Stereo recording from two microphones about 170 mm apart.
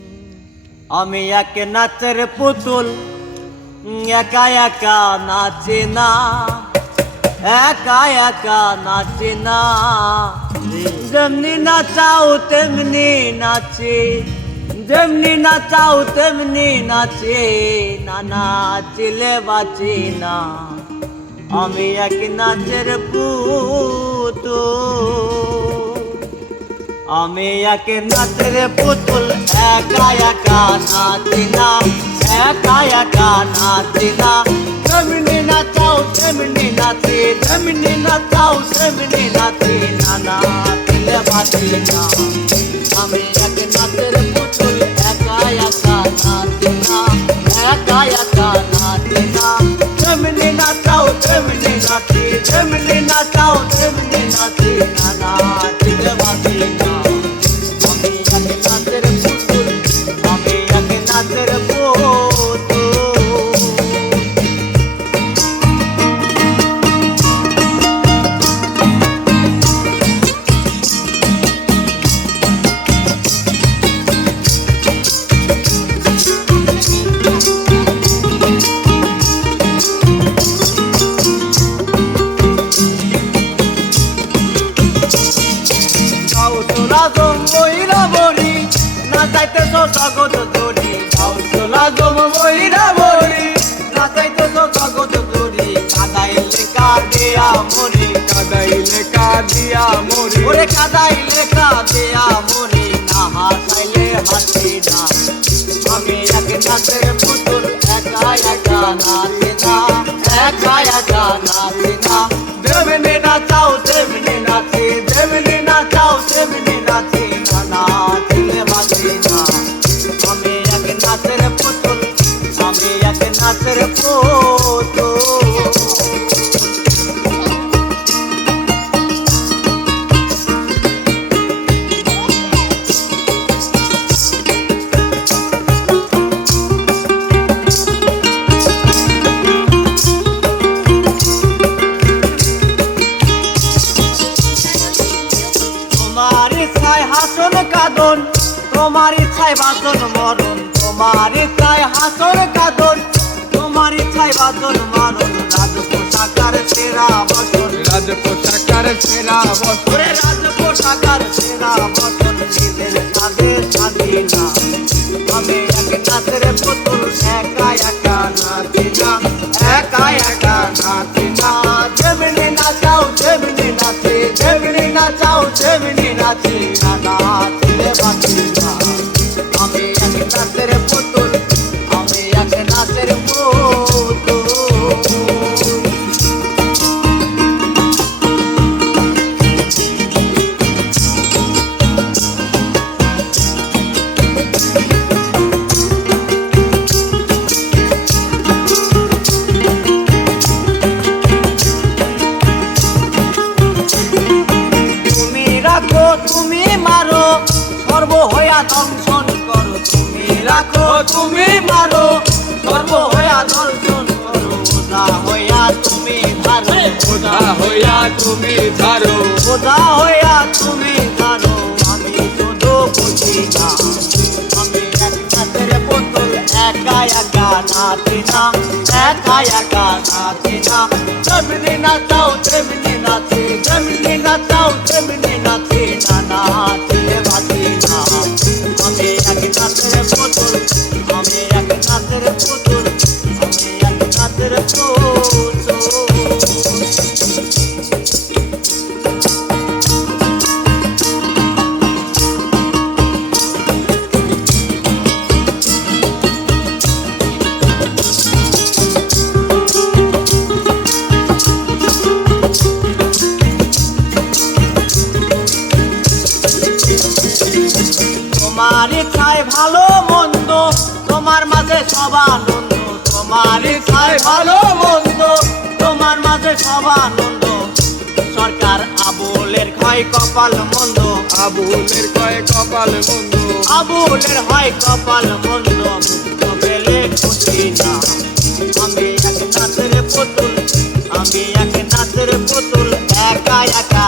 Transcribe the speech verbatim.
আমি এক নাচের পুতুল, একা একা নাচি না, একা একা নাচি না, যেমনি নাচাও তেমনি নাচি, যেমনি নাচাও তেমনি নাচি, না নাচিলে বাঁচি না। আমি এক নাচের পুতুল, আমি এক নাচের পুতুল, একা একা নাচি না, একা একা নাচি না, যেমনি নাচাও তেমনি নাচি, যেমনি নাচাও তেমনি নাচি, না নাচিলে বাঁচি না। আমি এক নাচের পুতুল, একা একা নাচি না, একা একা নাচি না, যেমনি নাচাও তেমনি নাচি, যেমনি নাচাও তেমনি নাচি, না নাচিলে বাঁচি না। আমি এক নাচের পুতুল, আমি এক নাচের পুতুল। জগৎ জড়ি গাউসলা জম বইরা বড়ি, নাচাইতে তো জগৎ জড়ি, কাদাইলে কাদিয়া মরি, কাদাইলে কাদিয়া মরি, ওরে কাদাইলে কাদিয়া মরি, না হাসাইলে হাসি না। আমি এক নাচের পুতুল, একা একা নাচি না, একা একা নাচি না, যেমনি নাচাও তেমনি নাচি, যেমনি নাচাও তেমনি নাচি, না নাচিলে বাঁচি না। আমি এক নাচের পুতুল, আমি এক নাচের পুতুল। তোমার ইচ্ছায় হাসন কাঁদন, তোমার ইচ্ছায় বাঁচন মরণ, তোমার ইচ্ছায় হাসন কাঁদন, তোমার ইচ্ছায় বাঁচন মরণ, রাজপোশাকার সেরা বচন, রাজপোশাকার সেরা বচন, রাজপোশাকার সেরা বচন, নিজের সাথে স্বাধীনা। আমি এক নাচের পুতুল, একা একা নাচি না, একা একা নাচি না, যেমনি নাচাও তেমনি নাচি, যেমনি নাচাও তেমনি নাচি, না নাচিলে বাঁচি না। আমি এক নাচের পুতুল, আমি এক নাচের পুতুল। তুমি মারো সর্ব হইয়া দর্শন করো, তুমি রাখো তুমি মারো সর্ব হইয়া দর্শন করো, ওজা হইয়া তুমি ধারো, ওজা হইয়া তুমি ধারো, ওজা হইয়া তুমি ধারো, আমি শুধু বুঝি না। আমি এক নাচের পুতুল, একা একা নাচি না, একা একা নাচি না, যেমনি নাচাও তেমনি নাচি, যেমনি নাচাও তেমনি নাচি, না নাচিলে বাঁচি না। আমি এক নাচের পুতুল, আমি এক নাচের পুতুল, আমি এক নাচের পুতুল। তোমার ইচ্ছায় ভালো মন্দ, তোমার মাঝে সব আনন্দ, তোমার ইচ্ছায় ভালো মন্দ, তোমার মাঝে সব আনন্দ, সরকার আবুলের হয় কপাল মন্দ, আবুলের হয় কপাল মন্দ, আবুলের হয় কপাল মন্দ, মুক্ত পেলে খুশি না। আমি এক নাচের পুতুল, আমি এক নাচের পুতুল, একা একা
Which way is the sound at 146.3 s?
40° left (ahead or behind).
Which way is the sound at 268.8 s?
40° left (ahead or behind).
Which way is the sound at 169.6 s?
10° left (ahead or behind).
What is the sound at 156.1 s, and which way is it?
Music, 15° left (ahead or behind).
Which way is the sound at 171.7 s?
15° left (ahead or behind).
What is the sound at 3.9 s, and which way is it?
Music, 15° left (ahead or behind).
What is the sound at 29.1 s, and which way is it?
Music, 10° left (ahead or behind).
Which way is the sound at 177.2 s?
15° left (ahead or behind).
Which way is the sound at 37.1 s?
60° left (ahead or behind).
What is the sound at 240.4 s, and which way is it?
Music, 65° left (ahead or behind).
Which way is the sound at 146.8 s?
20° left (ahead or behind).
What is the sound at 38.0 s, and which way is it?
Music, 25° left (ahead or behind).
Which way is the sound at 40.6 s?
20° left (ahead or behind).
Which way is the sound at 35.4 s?
45° left (ahead or behind).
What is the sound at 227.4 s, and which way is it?
Music, 15° left (ahead or behind).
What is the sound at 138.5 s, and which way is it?
Music, 10° left (ahead or behind).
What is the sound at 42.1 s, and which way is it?
Music, 10° right (ahead or behind).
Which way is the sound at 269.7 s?
15° left (ahead or behind).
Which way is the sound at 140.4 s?
Centre (ahead or behind).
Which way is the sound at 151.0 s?
15° left (ahead or behind).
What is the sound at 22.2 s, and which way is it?
Music, 15° left (ahead or behind).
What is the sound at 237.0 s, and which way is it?
Music, 65° left (ahead or behind).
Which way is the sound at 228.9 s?
Centre (ahead or behind).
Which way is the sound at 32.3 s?
30° left (ahead or behind).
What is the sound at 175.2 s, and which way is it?
Music, 15° left (ahead or behind).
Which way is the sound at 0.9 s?
15° left (ahead or behind).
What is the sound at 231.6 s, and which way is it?
Music, 5° left (ahead or behind).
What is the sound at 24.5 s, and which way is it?
Music, 10° left (ahead or behind).